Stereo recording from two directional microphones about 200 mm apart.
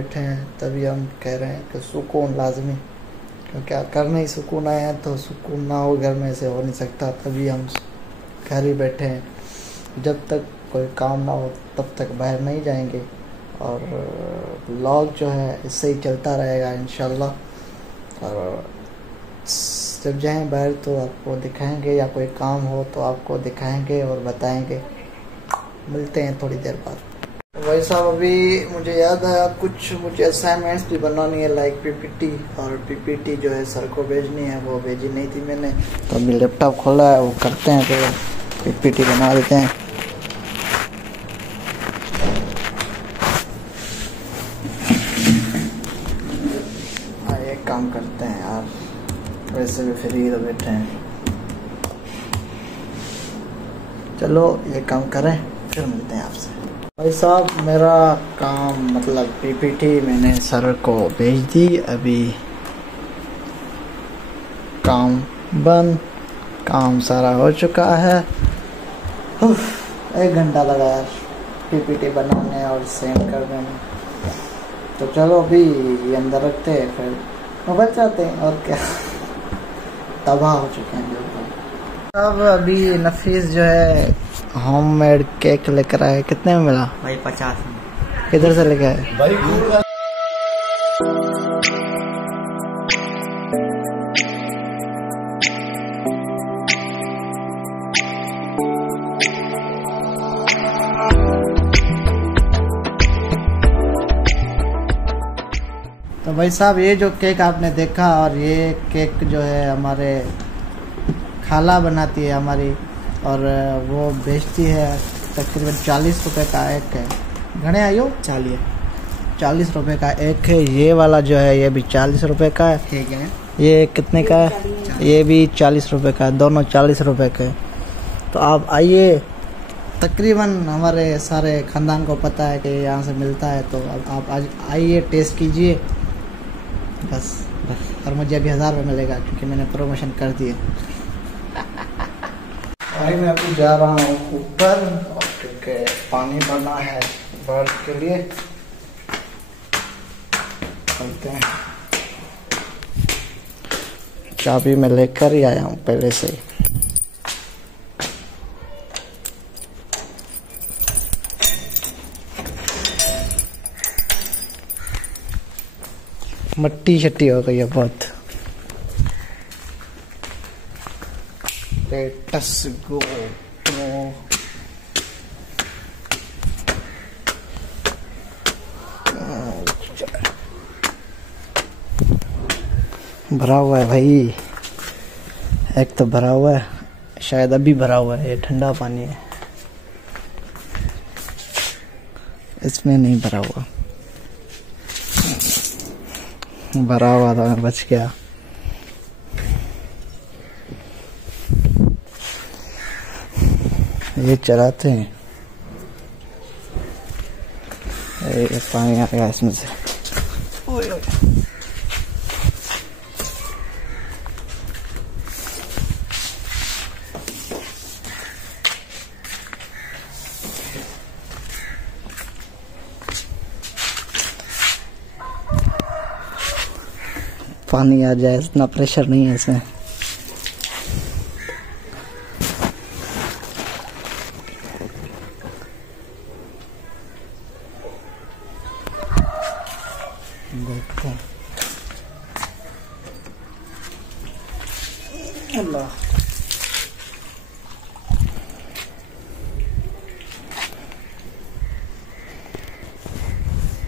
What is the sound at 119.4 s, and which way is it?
Speech, centre (ahead or behind).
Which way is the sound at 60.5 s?
Centre (ahead or behind).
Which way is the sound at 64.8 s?
Centre (ahead or behind).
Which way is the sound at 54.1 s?
5° right (ahead or behind).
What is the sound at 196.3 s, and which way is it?
Speech, 5° right (ahead or behind).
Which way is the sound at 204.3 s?
15° right (ahead or behind).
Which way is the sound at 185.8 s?
20° right (ahead or behind).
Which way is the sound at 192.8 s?
15° right (ahead or behind).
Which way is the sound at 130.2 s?
Centre (ahead or behind).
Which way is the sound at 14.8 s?
10° right (ahead or behind).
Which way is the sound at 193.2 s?
Centre (ahead or behind).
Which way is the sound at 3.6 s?
Centre (ahead or behind).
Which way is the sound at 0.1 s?
Centre (ahead or behind).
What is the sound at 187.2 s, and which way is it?
Speech, centre (ahead or behind).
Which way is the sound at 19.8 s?
Centre (ahead or behind).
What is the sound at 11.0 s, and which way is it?
Speech, 5° right (ahead or behind).